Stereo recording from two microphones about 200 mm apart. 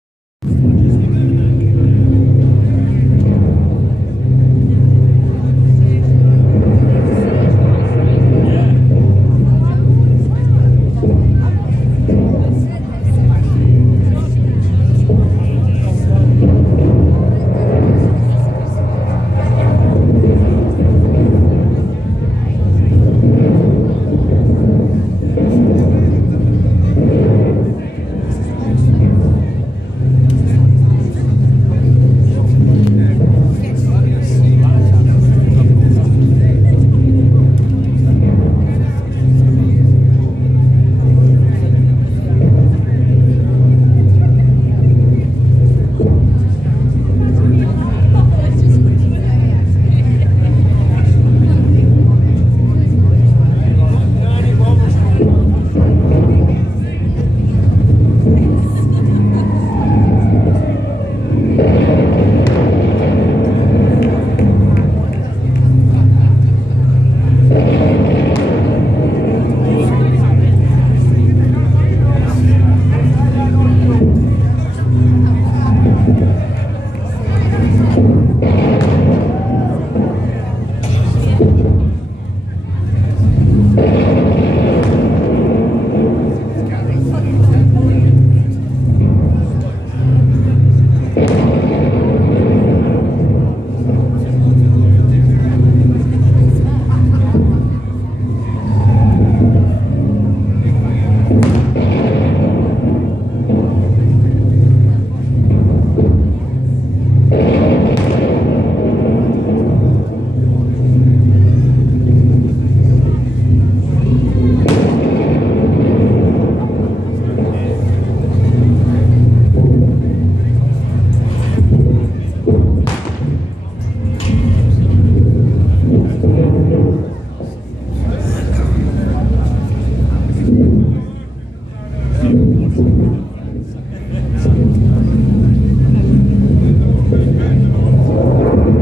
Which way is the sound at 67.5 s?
60° left (ahead or behind).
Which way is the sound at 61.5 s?
60° left (ahead or behind).